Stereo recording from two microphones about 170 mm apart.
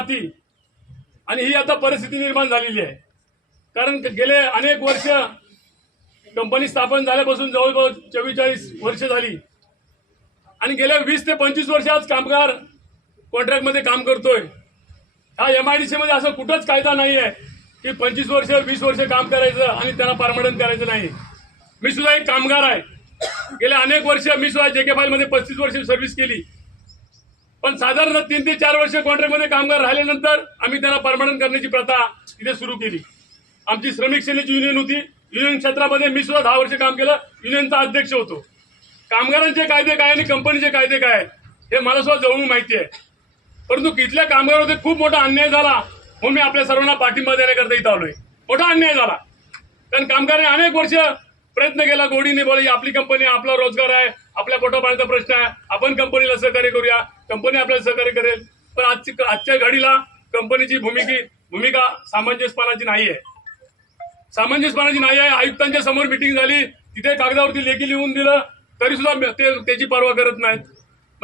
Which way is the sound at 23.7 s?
15° left (ahead or behind).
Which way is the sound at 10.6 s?
15° left (ahead or behind).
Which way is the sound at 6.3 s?
20° left (ahead or behind).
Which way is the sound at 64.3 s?
15° left (ahead or behind).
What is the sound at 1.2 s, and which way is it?
A man's voice, 20° left (ahead or behind).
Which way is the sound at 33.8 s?
15° left (ahead or behind).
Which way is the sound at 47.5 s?
20° left (ahead or behind).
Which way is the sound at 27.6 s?
15° left (ahead or behind).